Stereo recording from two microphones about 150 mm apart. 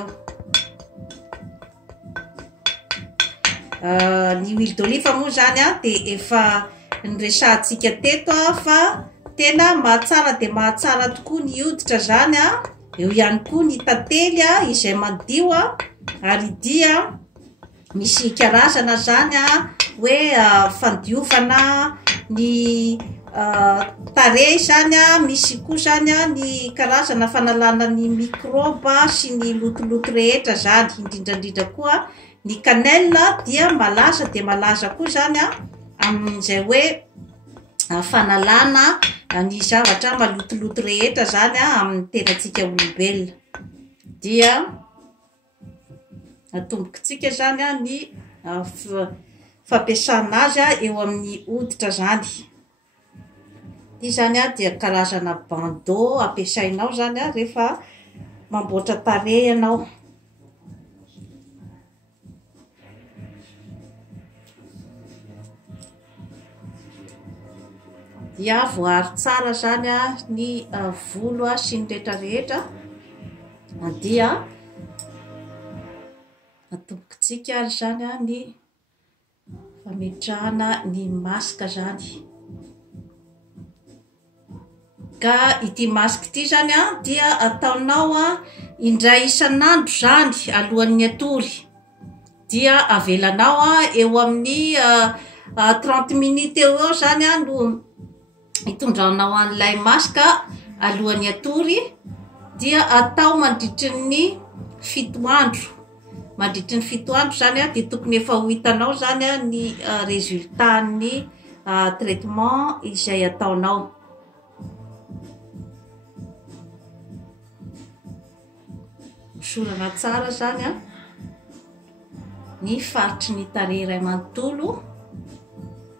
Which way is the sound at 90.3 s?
75° right (ahead or behind).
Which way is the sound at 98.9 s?
90° right.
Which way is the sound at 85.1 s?
90° right.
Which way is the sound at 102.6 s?
75° right (ahead or behind).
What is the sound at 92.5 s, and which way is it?
A woman's voice, 80° right.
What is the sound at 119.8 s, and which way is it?
A woman's voice, 60° right (ahead or behind).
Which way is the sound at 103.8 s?
80° right.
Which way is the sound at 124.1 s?
30° right (ahead or behind).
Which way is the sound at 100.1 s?
80° right.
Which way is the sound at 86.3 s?
80° right.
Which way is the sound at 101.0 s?
80° right.